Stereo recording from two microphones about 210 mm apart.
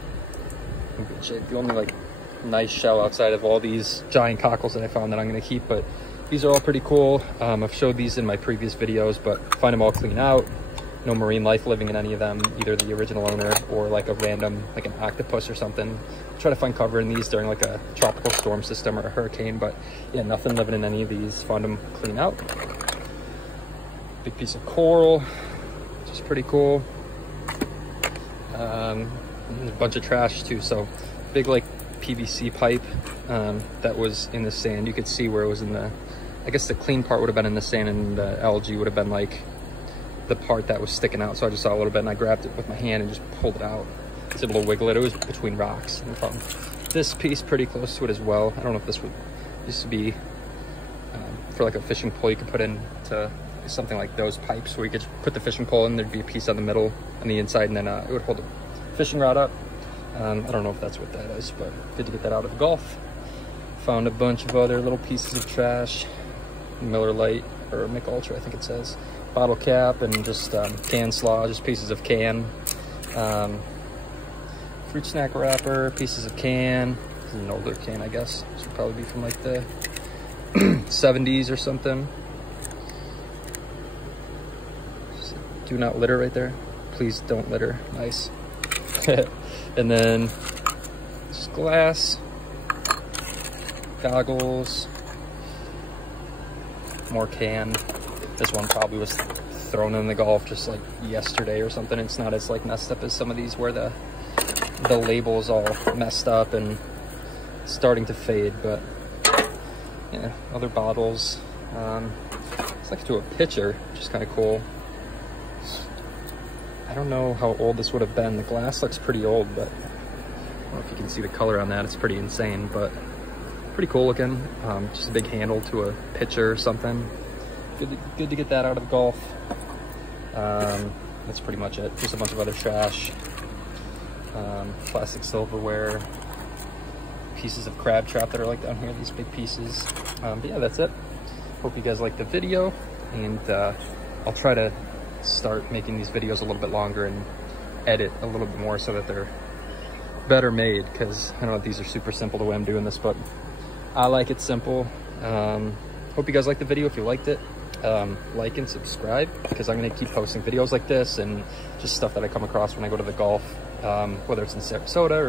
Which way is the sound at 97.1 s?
5° right (ahead or behind).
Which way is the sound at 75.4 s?
10° right (ahead or behind).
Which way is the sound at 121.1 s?
10° right (ahead or behind).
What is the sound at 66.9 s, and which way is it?
Speech, 20° right (ahead or behind).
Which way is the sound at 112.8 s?
20° right (ahead or behind).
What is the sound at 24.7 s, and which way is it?
Speech, centre (ahead or behind).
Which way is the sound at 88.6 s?
10° right (ahead or behind).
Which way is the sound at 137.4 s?
10° right (ahead or behind).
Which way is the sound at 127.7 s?
10° right (ahead or behind).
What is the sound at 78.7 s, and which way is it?
Speech, 10° right (ahead or behind).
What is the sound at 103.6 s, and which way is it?
Speech, 10° right (ahead or behind).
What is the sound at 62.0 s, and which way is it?
Speech, 10° right (ahead or behind).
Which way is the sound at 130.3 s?
10° right (ahead or behind).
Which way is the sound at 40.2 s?
10° right (ahead or behind).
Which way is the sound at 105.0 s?
10° right (ahead or behind).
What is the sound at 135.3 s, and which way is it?
Speech, 15° right (ahead or behind).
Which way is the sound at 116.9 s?
10° right (ahead or behind).